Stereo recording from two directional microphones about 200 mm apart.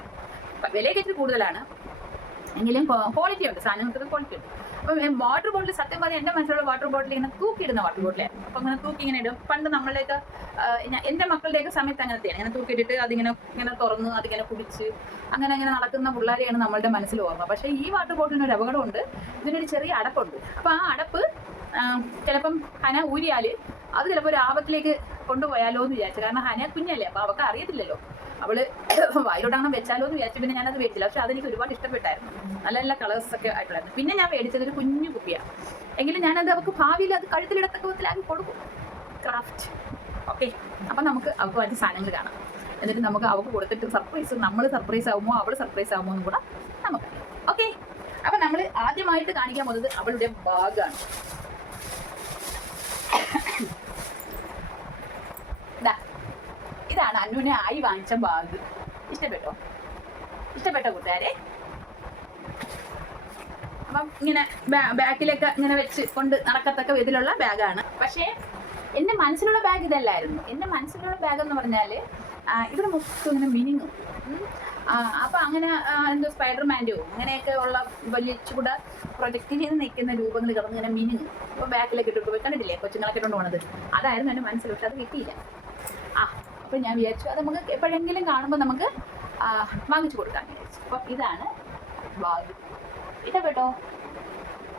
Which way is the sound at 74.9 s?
15° right (ahead or behind).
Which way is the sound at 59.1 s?
15° right (ahead or behind).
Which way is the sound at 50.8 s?
15° right (ahead or behind).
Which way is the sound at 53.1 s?
5° right (ahead or behind).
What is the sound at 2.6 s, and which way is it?
A woman's voice, 15° right (ahead or behind).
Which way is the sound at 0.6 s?
15° right (ahead or behind).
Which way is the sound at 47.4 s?
15° right (ahead or behind).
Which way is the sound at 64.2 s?
15° right (ahead or behind).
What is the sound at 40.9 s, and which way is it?
Speech, 15° right (ahead or behind).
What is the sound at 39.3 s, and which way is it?
Speech, 15° right (ahead or behind).